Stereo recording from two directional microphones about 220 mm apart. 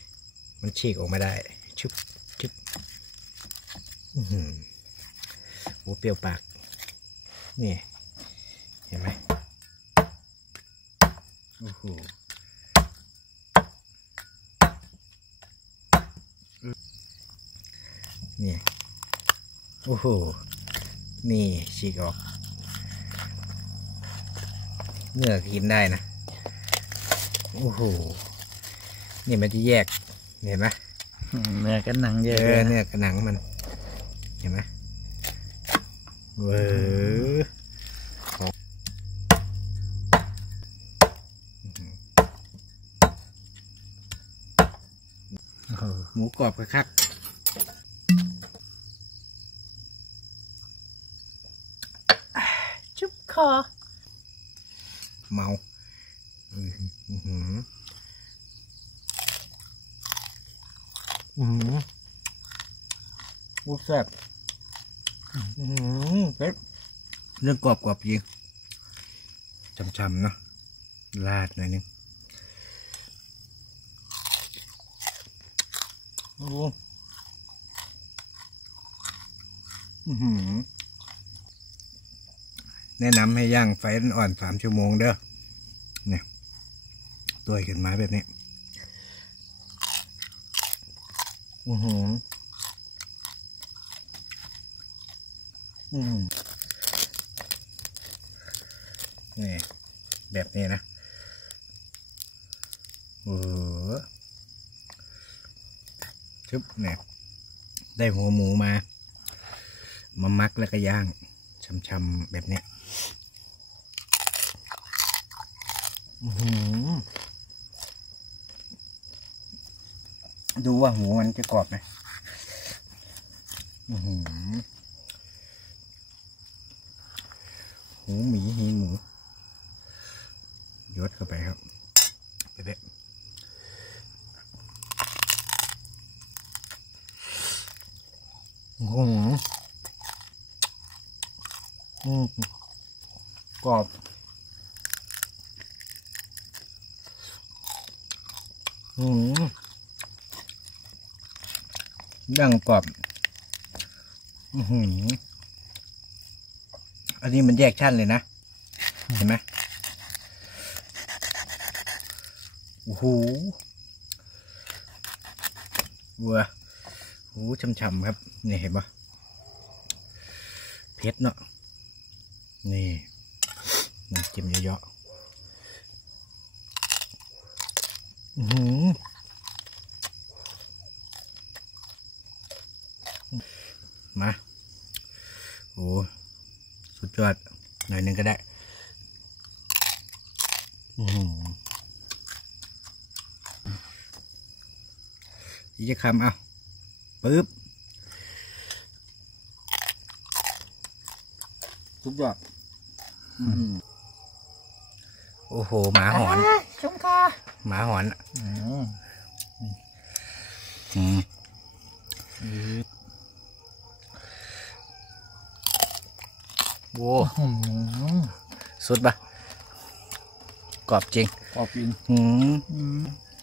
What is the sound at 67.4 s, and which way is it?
Speech, 45° left (ahead or behind).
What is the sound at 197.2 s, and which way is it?
Speech, 50° left (ahead or behind).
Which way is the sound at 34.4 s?
50° left (ahead or behind).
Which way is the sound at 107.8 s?
50° left (ahead or behind).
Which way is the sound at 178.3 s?
20° left (ahead or behind).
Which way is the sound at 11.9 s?
20° left (ahead or behind).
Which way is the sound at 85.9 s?
50° left (ahead or behind).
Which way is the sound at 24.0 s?
25° left (ahead or behind).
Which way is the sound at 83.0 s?
50° left (ahead or behind).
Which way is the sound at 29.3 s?
50° left (ahead or behind).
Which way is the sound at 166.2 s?
50° left (ahead or behind).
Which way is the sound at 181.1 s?
20° left (ahead or behind).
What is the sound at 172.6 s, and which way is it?
Speech, 55° left (ahead or behind).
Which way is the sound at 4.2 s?
50° left (ahead or behind).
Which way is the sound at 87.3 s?
50° left (ahead or behind).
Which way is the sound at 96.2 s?
15° left (ahead or behind).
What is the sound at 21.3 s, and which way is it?
Speech, 50° left (ahead or behind).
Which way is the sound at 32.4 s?
45° left (ahead or behind).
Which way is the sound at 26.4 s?
15° left (ahead or behind).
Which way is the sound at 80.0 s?
25° left (ahead or behind).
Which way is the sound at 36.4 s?
50° left (ahead or behind).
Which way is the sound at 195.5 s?
50° left (ahead or behind).